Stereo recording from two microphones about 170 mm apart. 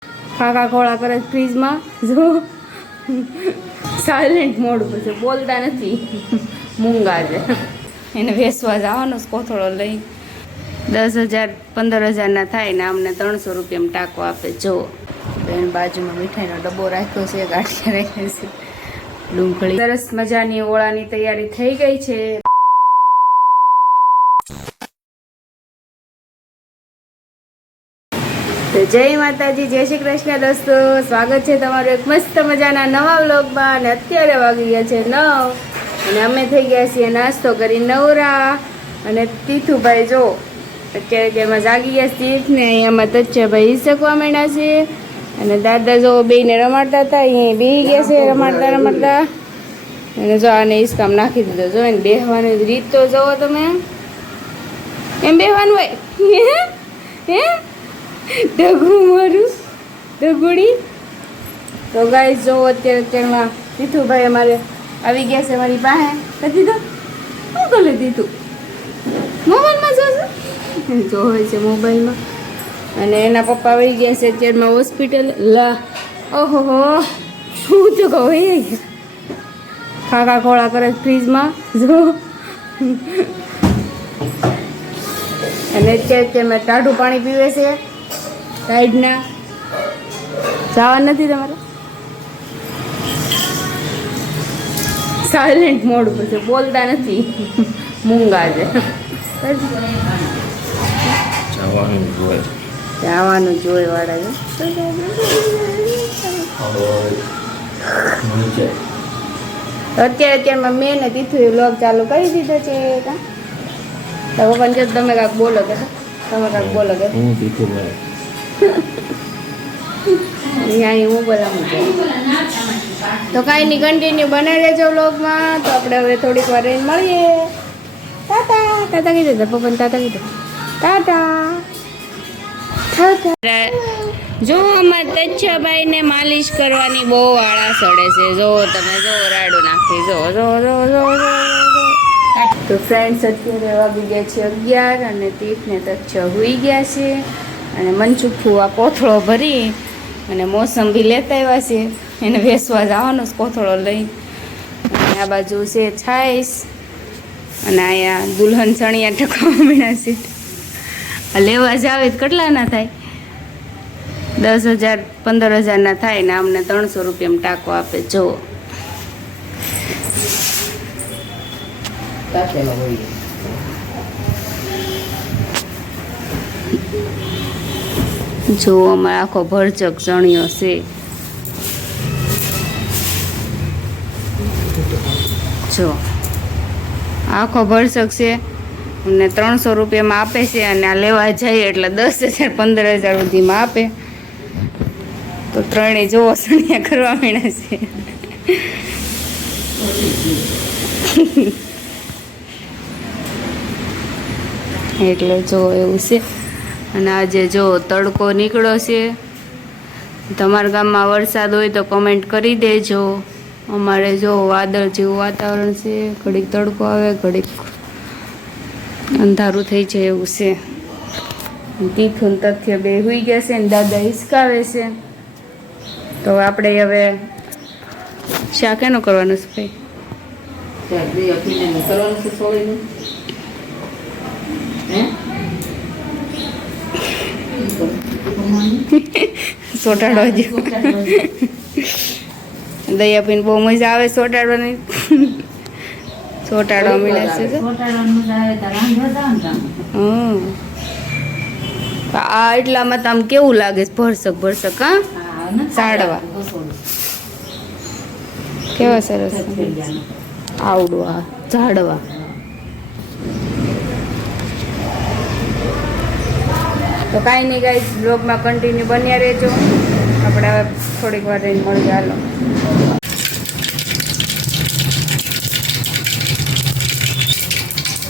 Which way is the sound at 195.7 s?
5° right (ahead or behind).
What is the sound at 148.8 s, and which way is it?
A woman's voice, 10° right (ahead or behind).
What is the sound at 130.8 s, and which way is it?
A child's voice, 5° left (ahead or behind).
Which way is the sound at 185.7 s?
15° right (ahead or behind).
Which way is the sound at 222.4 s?
15° right (ahead or behind).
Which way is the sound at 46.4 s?
5° right (ahead or behind).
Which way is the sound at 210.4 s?
5° left (ahead or behind).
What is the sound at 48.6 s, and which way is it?
A woman's voice, 5° right (ahead or behind).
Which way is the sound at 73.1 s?
Centre (ahead or behind).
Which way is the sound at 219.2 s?
Centre (ahead or behind).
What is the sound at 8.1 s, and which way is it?
A woman's voice, centre (ahead or behind).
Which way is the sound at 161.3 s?
Centre (ahead or behind).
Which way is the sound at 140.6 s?
35° left (ahead or behind).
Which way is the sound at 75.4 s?
30° right (ahead or behind).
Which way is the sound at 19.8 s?
15° right (ahead or behind).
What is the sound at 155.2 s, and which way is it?
A woman's voice, centre (ahead or behind).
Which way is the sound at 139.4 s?
5° left (ahead or behind).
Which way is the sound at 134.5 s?
65° right (ahead or behind).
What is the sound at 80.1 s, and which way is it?
A woman's voice, 10° right (ahead or behind).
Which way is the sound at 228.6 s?
10° left (ahead or behind).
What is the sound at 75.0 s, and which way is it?
A woman's voice, 40° right (ahead or behind).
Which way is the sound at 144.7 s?
10° right (ahead or behind).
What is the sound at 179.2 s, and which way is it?
A woman's voice, 15° left (ahead or behind).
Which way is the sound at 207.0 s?
5° left (ahead or behind).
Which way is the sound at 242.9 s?
Centre (ahead or behind).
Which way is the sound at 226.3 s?
10° right (ahead or behind).